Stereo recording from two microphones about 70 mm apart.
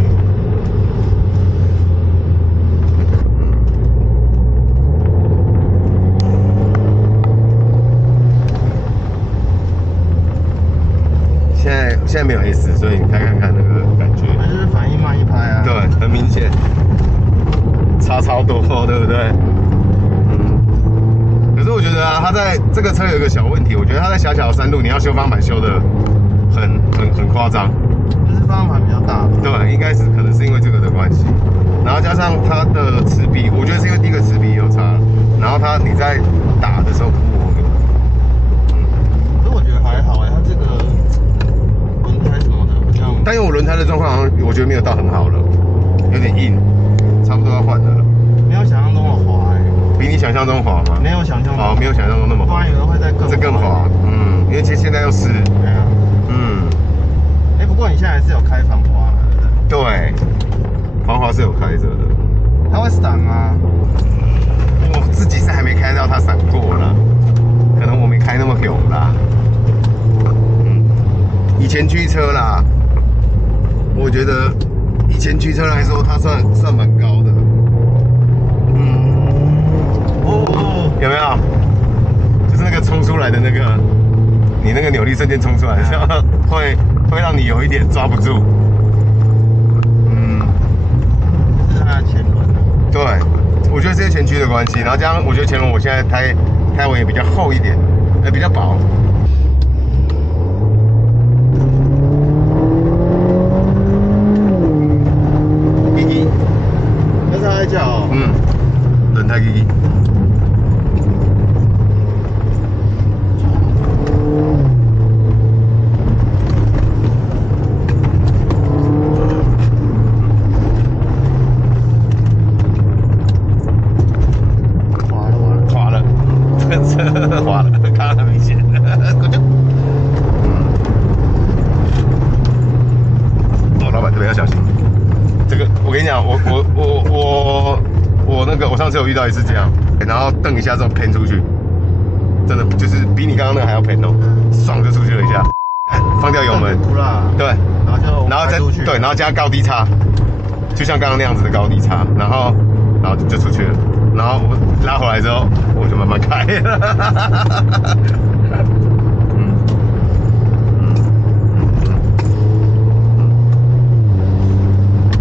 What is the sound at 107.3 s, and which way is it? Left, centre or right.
Vehicle, right.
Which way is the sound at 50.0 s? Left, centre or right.
Centre.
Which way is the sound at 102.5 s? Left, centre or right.
Centre.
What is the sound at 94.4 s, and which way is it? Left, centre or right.
Speech, centre.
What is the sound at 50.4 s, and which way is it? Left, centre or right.
Speech, centre.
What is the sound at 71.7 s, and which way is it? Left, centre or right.
Speech, centre.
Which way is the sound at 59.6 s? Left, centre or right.
Centre.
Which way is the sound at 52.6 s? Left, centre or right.
Right.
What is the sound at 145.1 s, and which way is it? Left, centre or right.
Speech, centre.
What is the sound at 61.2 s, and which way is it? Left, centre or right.
Speech, centre.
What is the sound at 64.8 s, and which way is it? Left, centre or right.
Vehicle, centre.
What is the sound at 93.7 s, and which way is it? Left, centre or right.
Speech, centre.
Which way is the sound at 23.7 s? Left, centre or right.
Centre.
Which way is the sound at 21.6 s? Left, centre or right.
Centre.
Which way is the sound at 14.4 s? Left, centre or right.
Right.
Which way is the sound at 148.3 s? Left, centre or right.
Centre.